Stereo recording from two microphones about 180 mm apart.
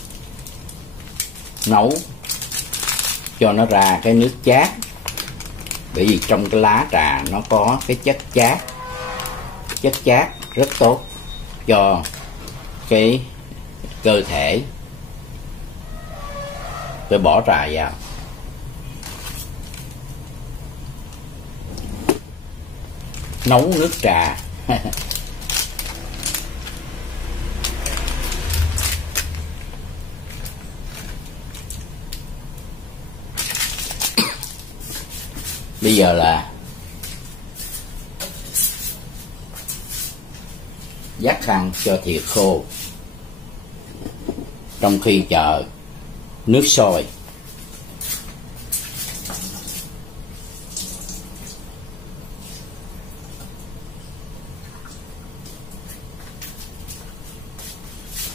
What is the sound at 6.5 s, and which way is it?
Speech, 45° left (ahead or behind).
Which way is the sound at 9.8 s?
45° left (ahead or behind).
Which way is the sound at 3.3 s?
40° left (ahead or behind).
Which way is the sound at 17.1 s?
40° left (ahead or behind).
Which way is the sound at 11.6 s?
40° left (ahead or behind).